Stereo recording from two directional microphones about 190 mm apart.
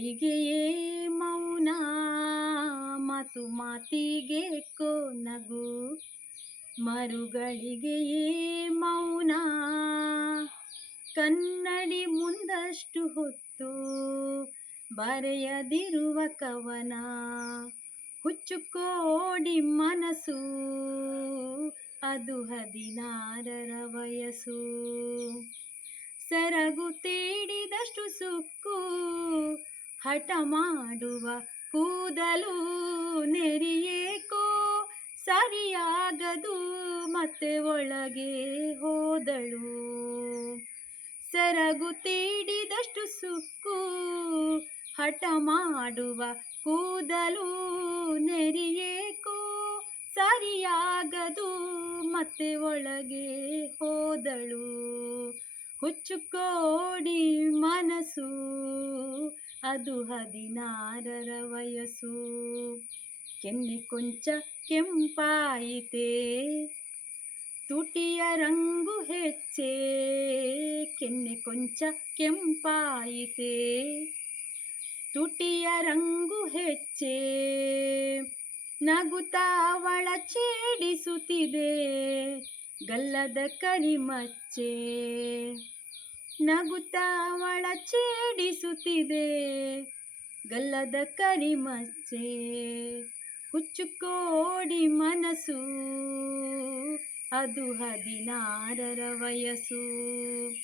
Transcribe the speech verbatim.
ಹೀಗೆಯೇ ಮೌನ ಮಾತು ಮಾತಿಗೆ ನಗು ಮರುಗಳಿಗೆಯೇ ಮೌನ ಕನ್ನಡಿ ಮುಂದಷ್ಟು ಹೊತ್ತು ಬರೆಯದಿರುವ ಕವನ ಹುಚ್ಚುಕೋಡಿ ಮನಸ್ಸು ಅದು ಹದಿನಾರರ ವಯಸ್ಸು ಸೆರಗು ತೀಡಿದಷ್ಟು ಸುಕ್ಕು ಹಠ ಮಾಡುವ ಕೂದಲು ನೆರಿಯೇಕೋ ಸರಿಯಾಗದು ಮತ್ತೆ ಒಳಗೆ ಹೋದಳು ಸೆರಗು ತೀಡಿದಷ್ಟು ಸುಕ್ಕು ಹಠ ಮಾಡುವ ಕೂದಲು ನೆರಿಯೇಕೋ ಸರಿಯಾಗದು ಮತ್ತೆ ಒಳಗೆ ಹೋದಳು ಹುಚ್ಚುಕೋಡಿ ಮನಸ್ಸು ಅದು ಹದಿನಾರರ ವಯಸ್ಸು ಕೆನ್ನೆ ಕೊಂಚ ಕೆಂಪಾಯಿತೆ ತುಟಿಯ ರಂಗು ಹೆಚ್ಚೆ ಕೆನ್ನೆ ಕೊಂಚ ಕೆಂಪಾಯಿತೆ ತುಟಿಯ ರಂಗು ಹೆಚ್ಚೆ ನಗುತ್ತಾವಳ ಛೇಡಿಸುತ್ತಿದೆ ಗಲ್ಲದ ಕರಿಮಚ್ಚೆ ನಗುತ್ತಾವಳ ಛೇಡಿಸುತ್ತಿದೆ ಗಲ್ಲದ ಕರಿಮಚ್ಚೆ ಹುಚ್ಚುಕೋಡಿ ಮನಸ್ಸು ಅದು ಹದಿನಾರರ ವಯಸ್ಸು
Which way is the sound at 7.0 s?
5° right (ahead or behind).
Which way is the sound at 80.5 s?
5° right (ahead or behind).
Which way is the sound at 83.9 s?
5° right (ahead or behind).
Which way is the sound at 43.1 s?
5° right (ahead or behind).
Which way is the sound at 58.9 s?
5° right (ahead or behind).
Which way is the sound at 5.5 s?
5° right (ahead or behind).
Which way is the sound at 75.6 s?
25° right (ahead or behind).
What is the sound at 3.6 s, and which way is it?
Female singing, 5° right (ahead or behind).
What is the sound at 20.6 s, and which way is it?
Humming, 10° right (ahead or behind).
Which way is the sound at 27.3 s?
25° right (ahead or behind).